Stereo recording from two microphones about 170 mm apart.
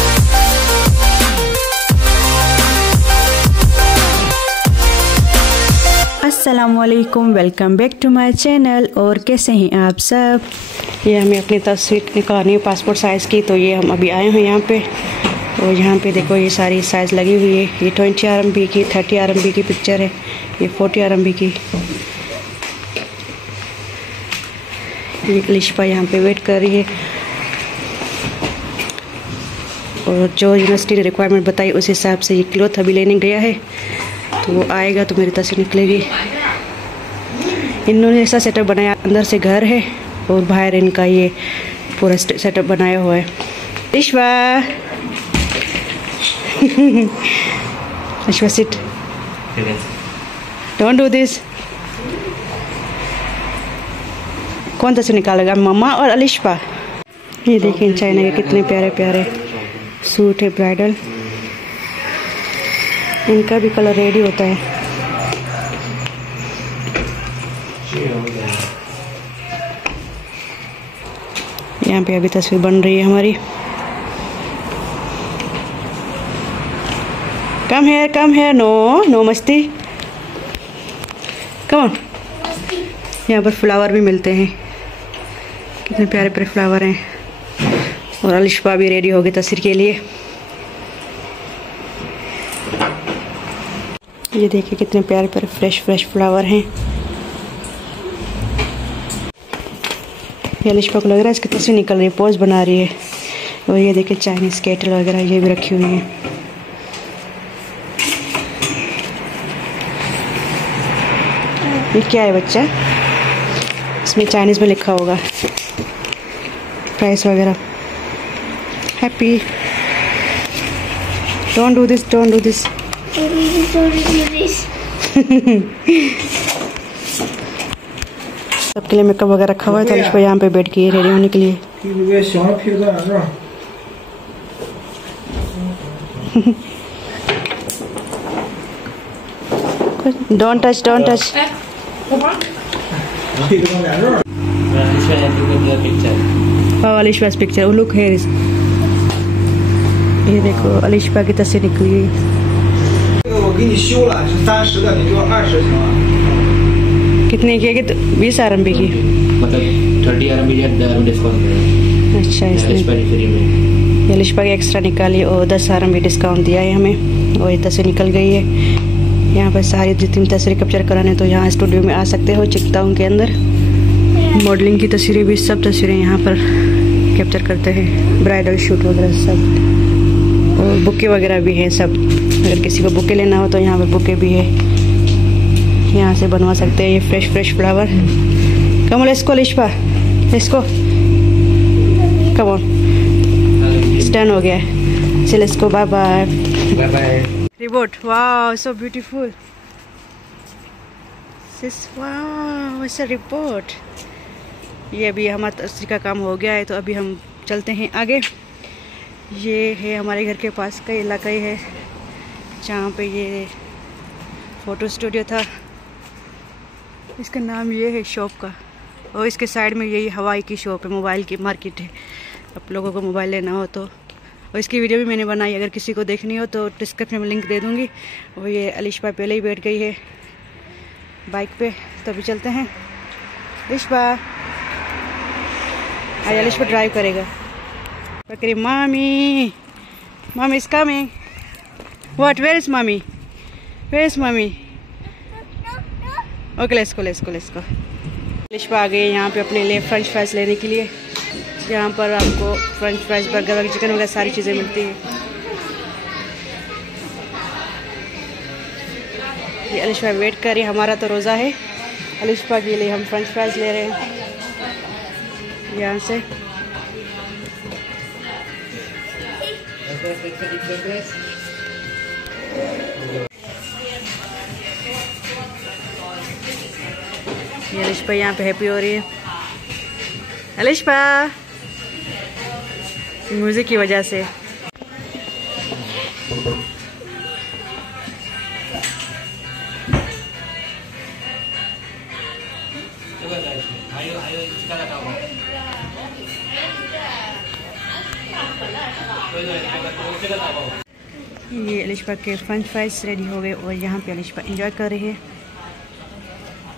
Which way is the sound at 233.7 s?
20° left (ahead or behind).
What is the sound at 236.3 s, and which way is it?
Speech, 5° left (ahead or behind).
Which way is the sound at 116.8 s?
5° right (ahead or behind).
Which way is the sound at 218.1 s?
10° left (ahead or behind).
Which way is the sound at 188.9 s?
Centre (ahead or behind).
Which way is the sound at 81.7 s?
10° right (ahead or behind).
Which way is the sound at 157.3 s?
5° right (ahead or behind).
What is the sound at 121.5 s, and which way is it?
Speech, 5° right (ahead or behind).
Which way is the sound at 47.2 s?
Centre (ahead or behind).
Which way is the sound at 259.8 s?
Centre (ahead or behind).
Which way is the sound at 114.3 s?
5° right (ahead or behind).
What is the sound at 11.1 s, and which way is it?
Speech, centre (ahead or behind).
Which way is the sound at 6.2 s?
70° left (ahead or behind).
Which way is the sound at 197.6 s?
5° left (ahead or behind).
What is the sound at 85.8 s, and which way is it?
A woman's voice, centre (ahead or behind).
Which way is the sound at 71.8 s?
5° left (ahead or behind).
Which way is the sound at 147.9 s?
50° right (ahead or behind).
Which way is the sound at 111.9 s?
5° left (ahead or behind).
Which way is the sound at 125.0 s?
10° right (ahead or behind).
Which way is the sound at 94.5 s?
5° right (ahead or behind).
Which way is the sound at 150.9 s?
5° right (ahead or behind).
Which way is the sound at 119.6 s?
80° right.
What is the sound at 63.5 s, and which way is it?
Speech, 10° left (ahead or behind).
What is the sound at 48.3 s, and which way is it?
Speech, centre (ahead or behind).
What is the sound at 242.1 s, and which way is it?
A woman's voice, centre (ahead or behind).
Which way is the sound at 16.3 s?
Centre (ahead or behind).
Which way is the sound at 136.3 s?
Centre (ahead or behind).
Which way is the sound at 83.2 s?
5° left (ahead or behind).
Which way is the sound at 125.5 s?
5° right (ahead or behind).